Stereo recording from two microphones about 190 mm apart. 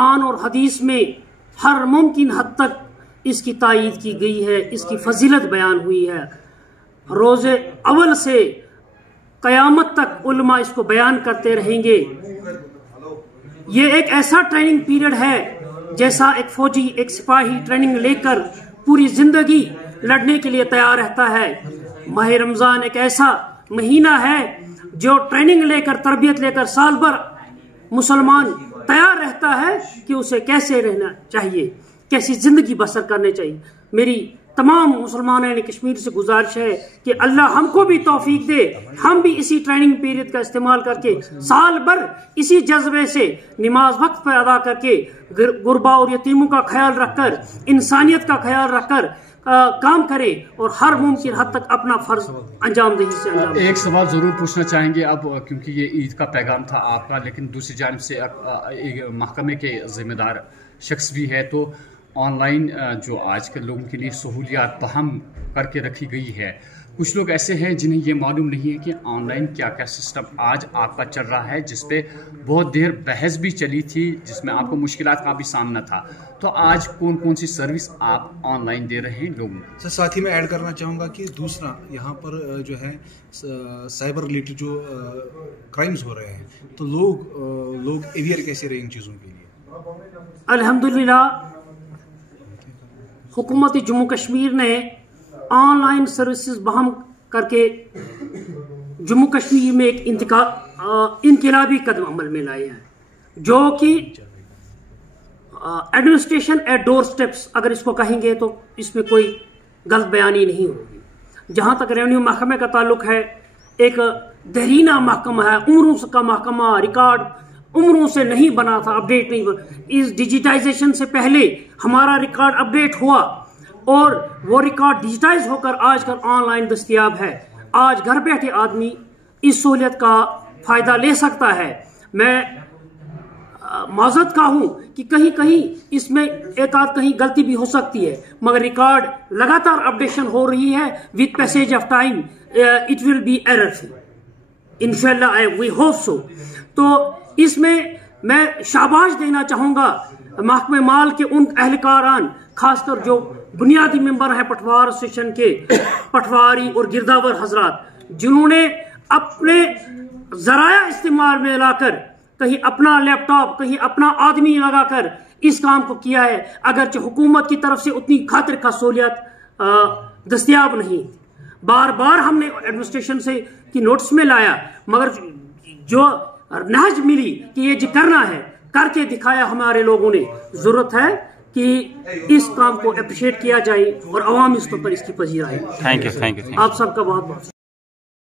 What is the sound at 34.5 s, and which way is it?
A man's voice, centre (ahead or behind).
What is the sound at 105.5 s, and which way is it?
Speech, centre (ahead or behind).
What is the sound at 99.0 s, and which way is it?
Speech, centre (ahead or behind).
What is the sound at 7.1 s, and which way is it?
A man's voice, centre (ahead or behind).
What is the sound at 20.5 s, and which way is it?
A man's voice, centre (ahead or behind).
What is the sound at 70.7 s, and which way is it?
A man's voice, 70° left (ahead or behind).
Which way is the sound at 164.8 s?
Centre (ahead or behind).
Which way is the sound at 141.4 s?
Centre (ahead or behind).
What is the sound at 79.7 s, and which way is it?
A man's voice, 45° left (ahead or behind).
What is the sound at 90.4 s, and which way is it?
Speech, centre (ahead or behind).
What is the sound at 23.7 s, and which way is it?
A man's voice, centre (ahead or behind).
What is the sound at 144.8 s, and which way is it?
A man's voice, 5° left (ahead or behind).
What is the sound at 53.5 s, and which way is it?
Speech, 65° left (ahead or behind).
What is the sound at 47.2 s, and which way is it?
A woman's voice, centre (ahead or behind).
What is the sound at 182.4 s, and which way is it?
Speech, centre (ahead or behind).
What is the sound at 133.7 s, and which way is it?
A woman's voice, centre (ahead or behind).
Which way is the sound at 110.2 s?
Centre (ahead or behind).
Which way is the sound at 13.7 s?
Centre (ahead or behind).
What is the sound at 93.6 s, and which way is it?
Speech, centre (ahead or behind).